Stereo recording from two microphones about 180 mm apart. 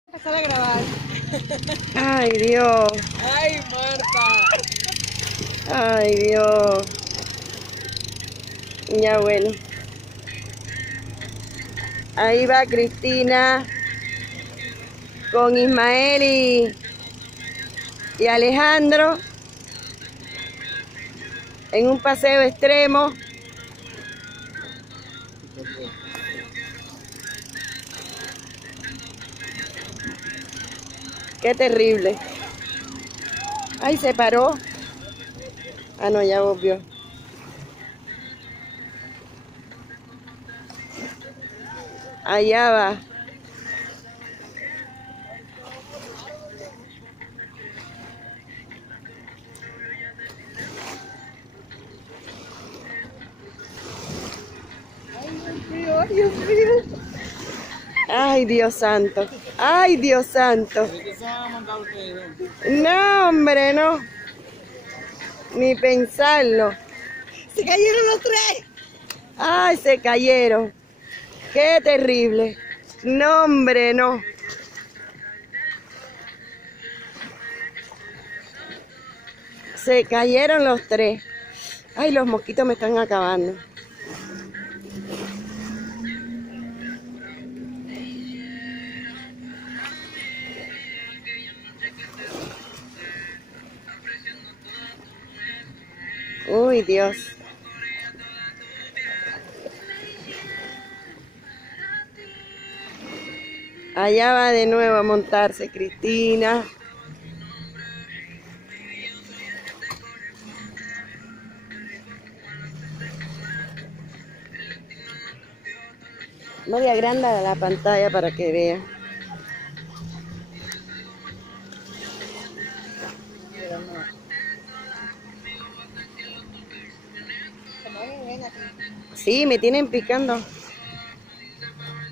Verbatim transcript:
Empezar a grabar. Ay, Dios. Ay, Marta. Ay, Dios. Ya bueno. Ahí va Cristina con Ismael y, y Alejandro en un paseo extremo. Qué terrible. Ay, se paró. Ah, no, ya volvió. Allá va. Ay, Dios mío, Dios mío. Ay, Dios santo. Ay, Dios santo. ¿De qué se van a montar ustedes? No, hombre, no. Ni pensarlo. Se cayeron los tres. Ay, se cayeron. Qué terrible. No, hombre, no. Se cayeron los tres. Ay, los mosquitos me están acabando. Uy, Dios. Allá va de nuevo a montarse Cristina. Voy a agrandar la pantalla para que vean. Sí, me tienen picando.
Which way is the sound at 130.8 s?
55° left (ahead or behind).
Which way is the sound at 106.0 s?
5° left (ahead or behind).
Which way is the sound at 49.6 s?
40° left (ahead or behind).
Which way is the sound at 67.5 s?
45° left (ahead or behind).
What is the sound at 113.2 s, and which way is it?
Music, 55° left (ahead or behind).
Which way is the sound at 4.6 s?
40° right (ahead or behind).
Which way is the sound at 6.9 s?
40° right (ahead or behind).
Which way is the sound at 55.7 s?
55° left (ahead or behind).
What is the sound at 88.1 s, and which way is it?
Vehicle, 55° left (ahead or behind).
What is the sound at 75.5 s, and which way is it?
Vehicle, 50° left (ahead or behind).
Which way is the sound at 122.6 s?
50° left (ahead or behind).